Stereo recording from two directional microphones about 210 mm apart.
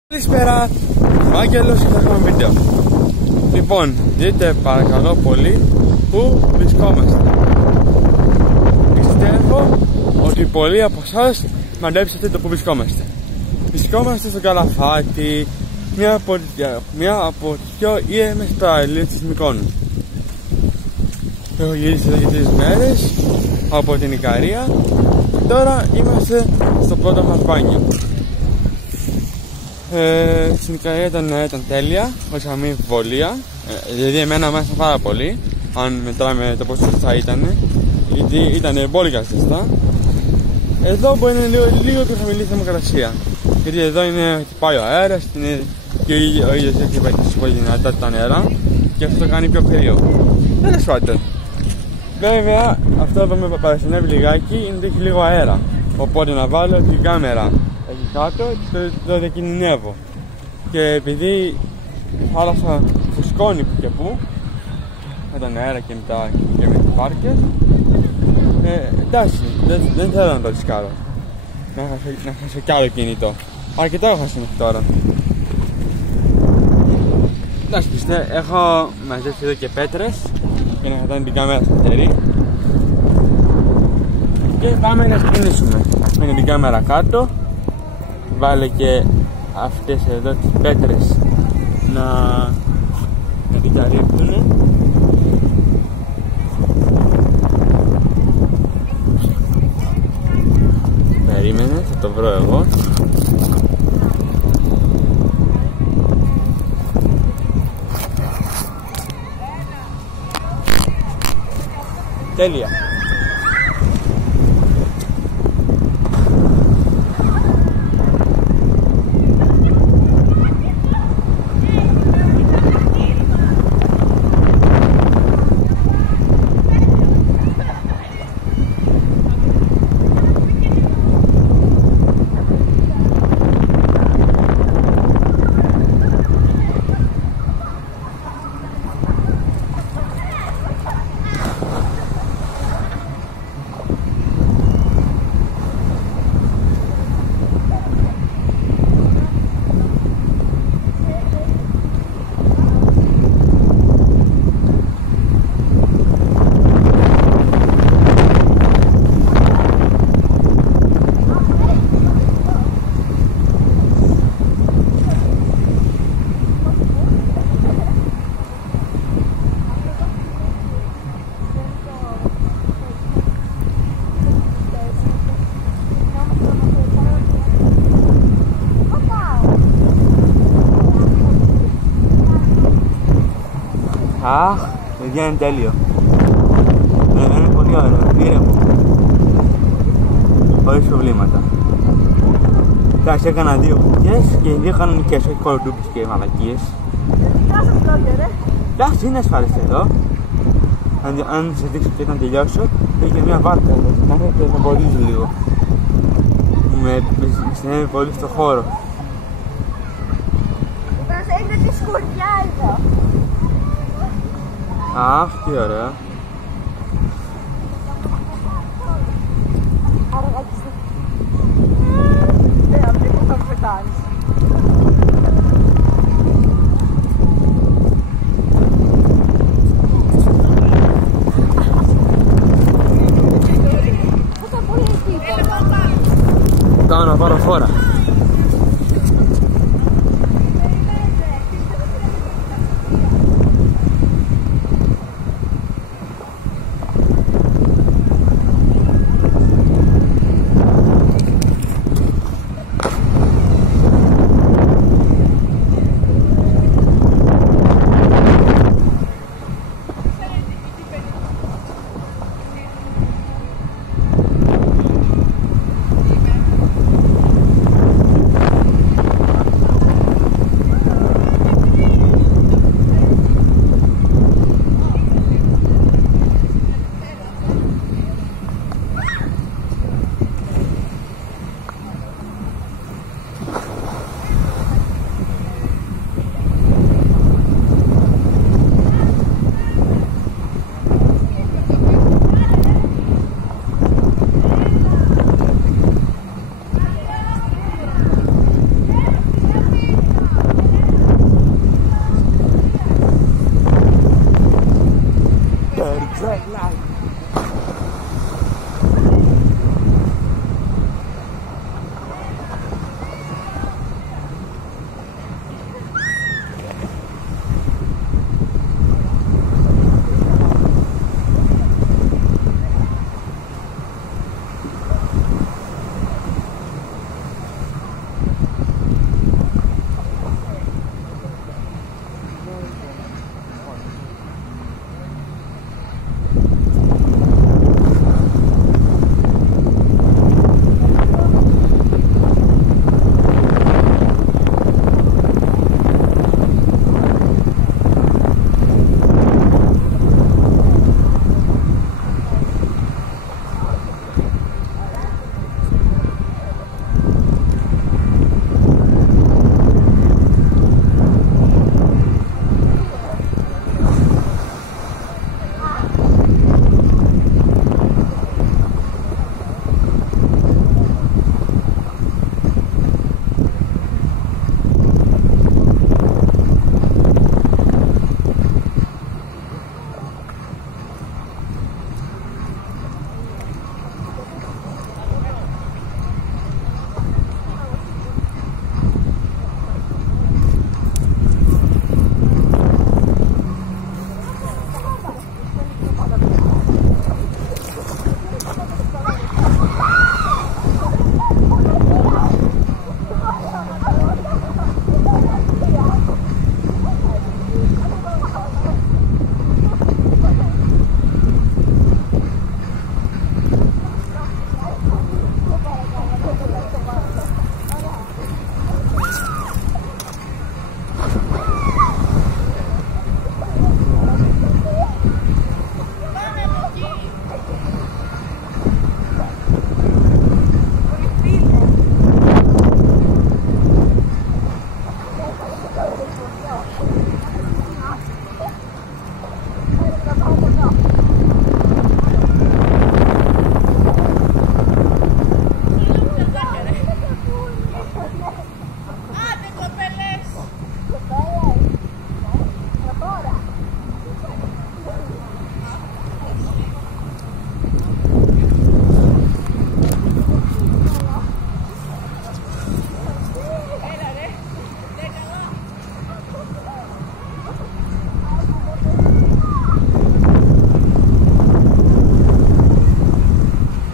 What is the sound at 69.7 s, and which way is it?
Speech, 20° left (ahead or behind).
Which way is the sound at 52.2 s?
30° left (ahead or behind).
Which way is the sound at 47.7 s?
15° left (ahead or behind).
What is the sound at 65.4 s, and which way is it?
Speech, 30° left (ahead or behind).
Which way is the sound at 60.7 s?
20° left (ahead or behind).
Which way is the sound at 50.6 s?
Centre (ahead or behind).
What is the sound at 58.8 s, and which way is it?
Speech, 30° left (ahead or behind).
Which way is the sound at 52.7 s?
20° left (ahead or behind).